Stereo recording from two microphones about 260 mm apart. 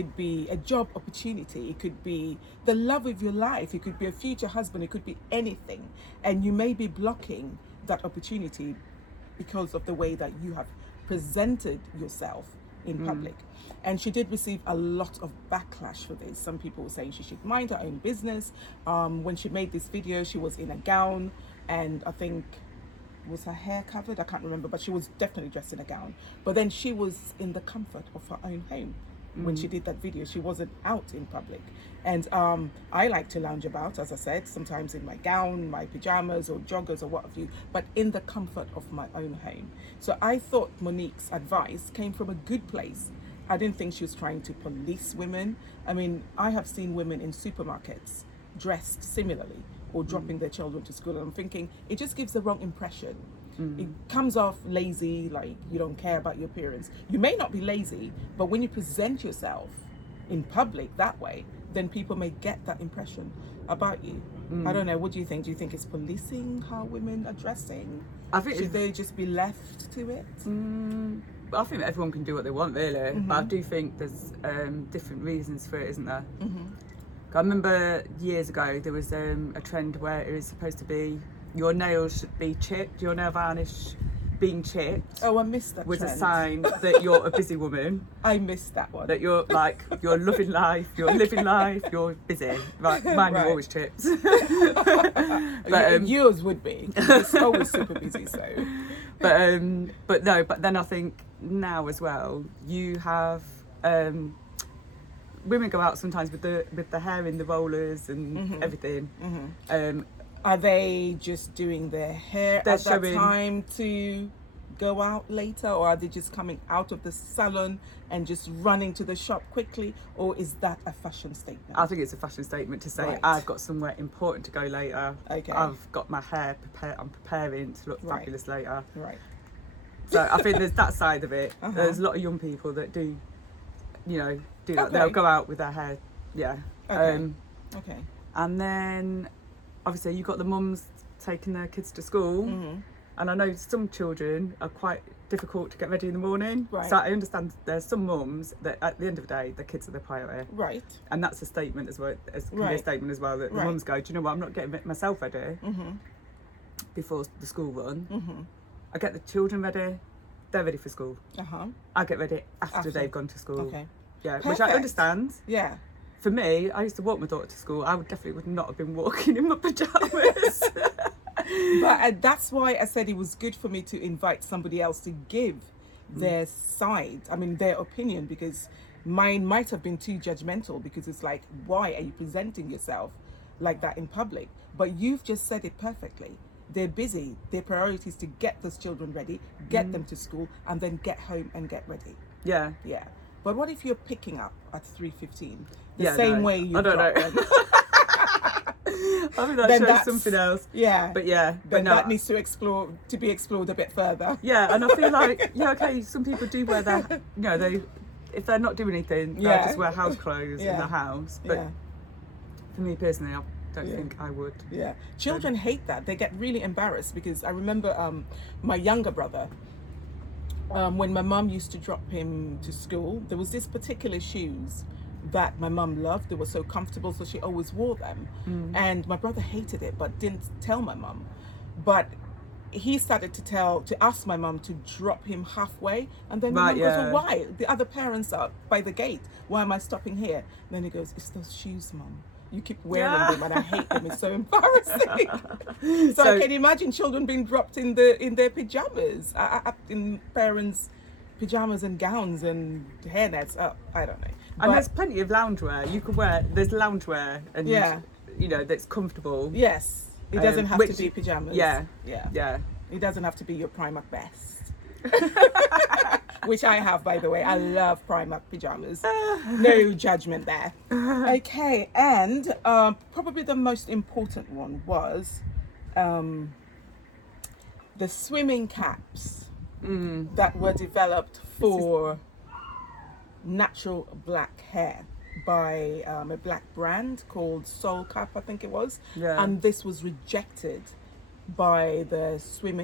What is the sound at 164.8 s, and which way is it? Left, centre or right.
Speech, centre.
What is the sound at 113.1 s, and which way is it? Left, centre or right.
Speech, centre.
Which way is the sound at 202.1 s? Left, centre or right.
Centre.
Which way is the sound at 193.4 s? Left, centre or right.
Centre.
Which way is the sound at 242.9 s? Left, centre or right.
Centre.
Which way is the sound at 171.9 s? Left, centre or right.
Centre.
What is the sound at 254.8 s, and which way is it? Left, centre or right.
Speech, centre.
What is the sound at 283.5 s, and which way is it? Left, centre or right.
A woman's voice, centre.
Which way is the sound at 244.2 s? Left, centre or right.
Centre.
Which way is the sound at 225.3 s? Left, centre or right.
Centre.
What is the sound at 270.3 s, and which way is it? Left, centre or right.
Speech, left.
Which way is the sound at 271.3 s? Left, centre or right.
Centre.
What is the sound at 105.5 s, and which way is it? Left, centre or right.
Speech, centre.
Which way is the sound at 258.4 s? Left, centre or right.
Centre.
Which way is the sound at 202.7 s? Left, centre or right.
Centre.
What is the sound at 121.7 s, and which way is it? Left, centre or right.
Speech, centre.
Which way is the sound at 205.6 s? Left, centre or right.
Centre.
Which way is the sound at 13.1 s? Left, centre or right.
Centre.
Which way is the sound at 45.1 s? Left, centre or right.
Centre.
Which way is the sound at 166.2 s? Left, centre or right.
Centre.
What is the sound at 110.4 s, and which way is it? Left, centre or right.
Speech, centre.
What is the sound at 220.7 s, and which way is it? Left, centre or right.
Speech, centre.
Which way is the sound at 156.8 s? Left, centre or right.
Centre.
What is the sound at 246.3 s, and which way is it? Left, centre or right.
A woman's voice, centre.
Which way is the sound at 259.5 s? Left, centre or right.
Centre.